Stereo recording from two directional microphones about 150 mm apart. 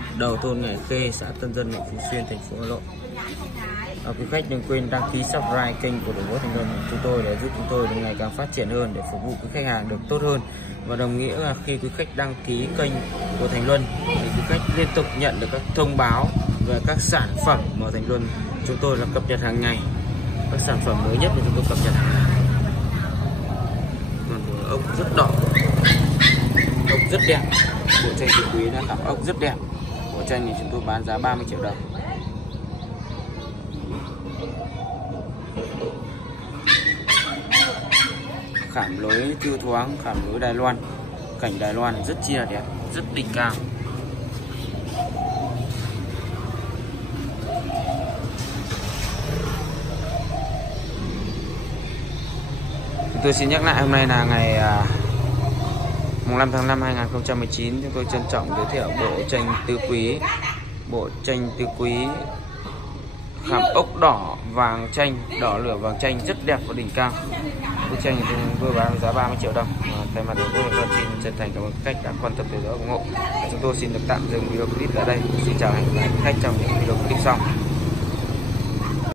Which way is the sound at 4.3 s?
15° left (ahead or behind).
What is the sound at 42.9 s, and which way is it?
Speech, 5° left (ahead or behind).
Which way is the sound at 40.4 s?
10° left (ahead or behind).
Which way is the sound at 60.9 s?
15° right (ahead or behind).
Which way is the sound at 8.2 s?
15° left (ahead or behind).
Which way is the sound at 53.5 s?
15° right (ahead or behind).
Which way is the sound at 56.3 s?
5° right (ahead or behind).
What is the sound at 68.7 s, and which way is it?
A man's voice, 15° right (ahead or behind).